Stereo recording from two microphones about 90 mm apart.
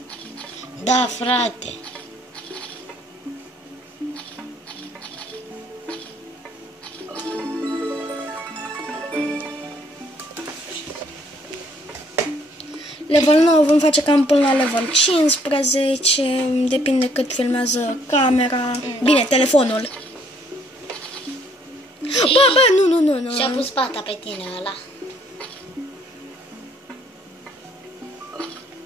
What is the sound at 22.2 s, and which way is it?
Speech, 85° left.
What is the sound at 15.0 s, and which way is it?
Speech, 90° left.